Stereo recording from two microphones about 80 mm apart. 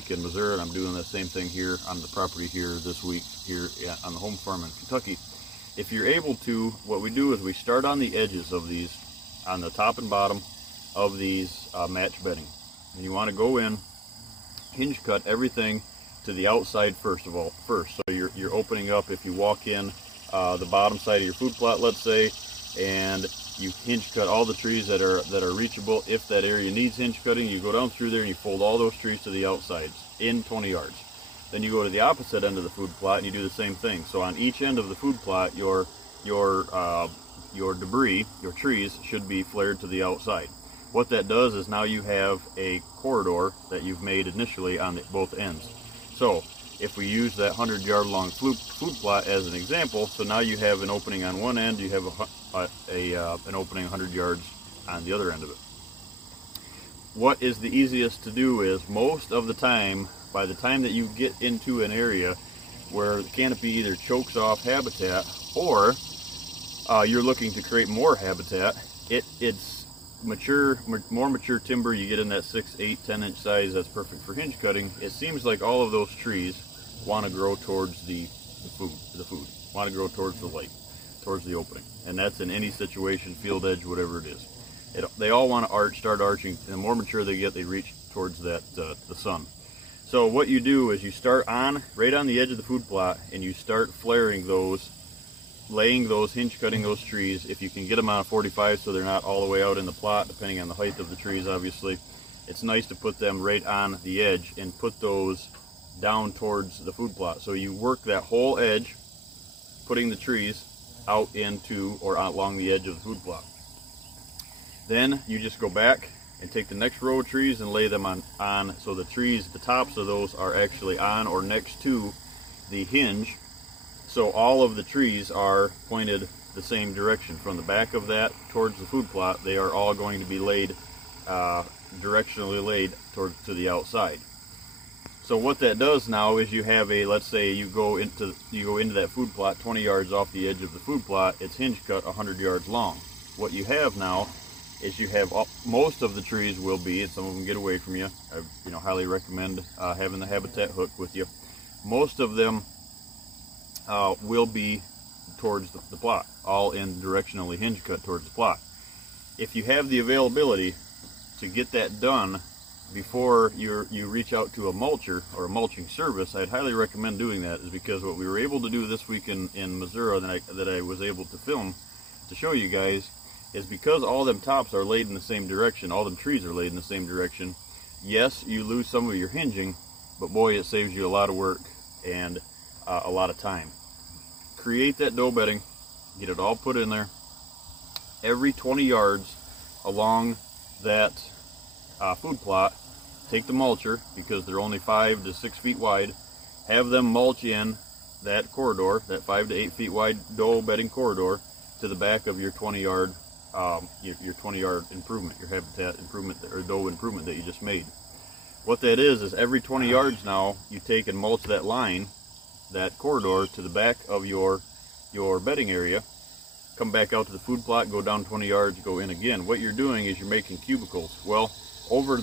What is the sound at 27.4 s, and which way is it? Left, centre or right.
Speech, right.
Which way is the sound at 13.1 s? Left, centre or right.
Right.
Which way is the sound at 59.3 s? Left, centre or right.
Right.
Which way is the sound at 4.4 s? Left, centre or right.
Right.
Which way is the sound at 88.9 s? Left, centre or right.
Right.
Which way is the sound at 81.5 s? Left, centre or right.
Right.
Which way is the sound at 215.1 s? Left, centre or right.
Right.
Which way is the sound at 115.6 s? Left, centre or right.
Right.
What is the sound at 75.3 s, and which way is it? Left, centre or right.
Speech, right.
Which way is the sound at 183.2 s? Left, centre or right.
Right.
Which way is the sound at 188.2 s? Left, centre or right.
Right.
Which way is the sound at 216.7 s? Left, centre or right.
Right.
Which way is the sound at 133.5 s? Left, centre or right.
Right.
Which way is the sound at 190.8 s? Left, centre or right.
Right.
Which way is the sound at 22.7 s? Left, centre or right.
Right.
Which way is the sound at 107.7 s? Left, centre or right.
Right.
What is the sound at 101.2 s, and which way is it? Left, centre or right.
Speech, right.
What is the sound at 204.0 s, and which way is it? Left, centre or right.
Speech, right.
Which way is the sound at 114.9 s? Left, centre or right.
Right.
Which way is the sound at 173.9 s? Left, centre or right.
Right.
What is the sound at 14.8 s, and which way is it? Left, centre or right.
Cricket, right.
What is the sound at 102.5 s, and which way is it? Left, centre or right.
Speech, right.